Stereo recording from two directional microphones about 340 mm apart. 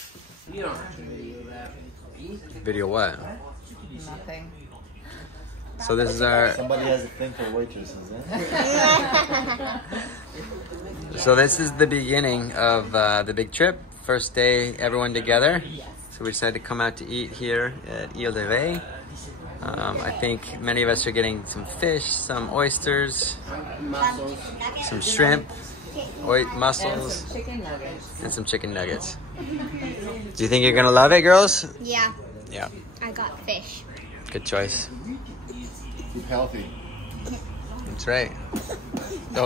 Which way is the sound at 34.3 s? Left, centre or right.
Centre.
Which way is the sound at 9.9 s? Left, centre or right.
Centre.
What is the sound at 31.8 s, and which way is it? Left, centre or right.
A woman's voice, right.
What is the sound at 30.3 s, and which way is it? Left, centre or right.
Speech, centre.